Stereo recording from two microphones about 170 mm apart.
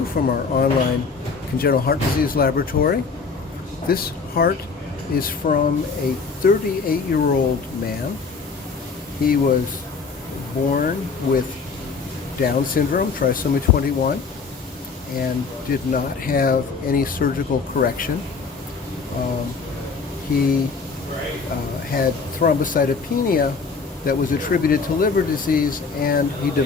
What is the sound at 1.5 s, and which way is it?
Speech, 60° left (ahead or behind).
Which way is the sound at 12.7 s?
55° left (ahead or behind).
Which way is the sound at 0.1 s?
65° left (ahead or behind).